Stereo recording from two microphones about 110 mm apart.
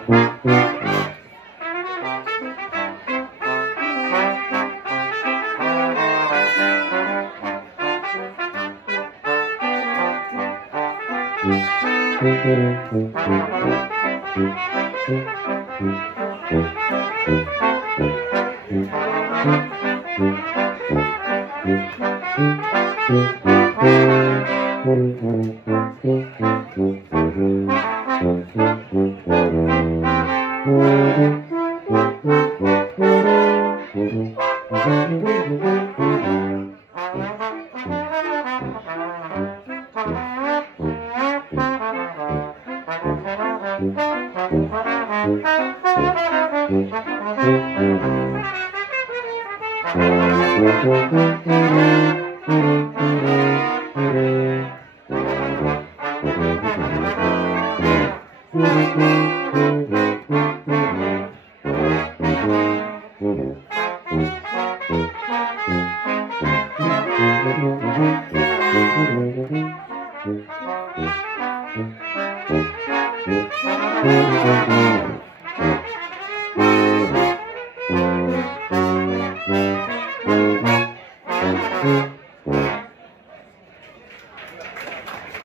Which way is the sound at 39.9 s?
20° left (ahead or behind).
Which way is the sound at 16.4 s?
20° left (ahead or behind).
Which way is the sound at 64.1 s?
20° left (ahead or behind).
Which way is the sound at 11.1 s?
25° left (ahead or behind).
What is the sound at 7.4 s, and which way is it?
Trumpet, 25° left (ahead or behind).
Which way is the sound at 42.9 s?
20° left (ahead or behind).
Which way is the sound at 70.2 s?
20° left (ahead or behind).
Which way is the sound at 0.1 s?
25° left (ahead or behind).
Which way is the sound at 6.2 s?
20° left (ahead or behind).